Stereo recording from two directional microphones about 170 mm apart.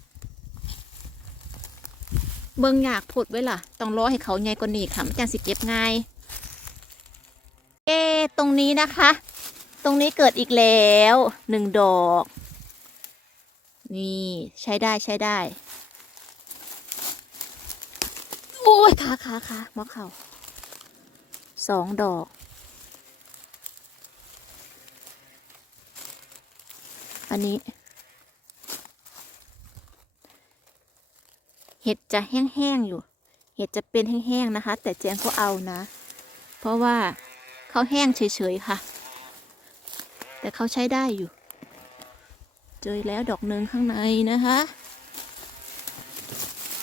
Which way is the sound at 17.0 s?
25° left (ahead or behind).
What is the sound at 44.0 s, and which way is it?
Speech, 35° left (ahead or behind).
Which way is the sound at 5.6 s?
5° left (ahead or behind).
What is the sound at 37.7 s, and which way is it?
Speech, centre (ahead or behind).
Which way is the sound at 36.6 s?
5° right (ahead or behind).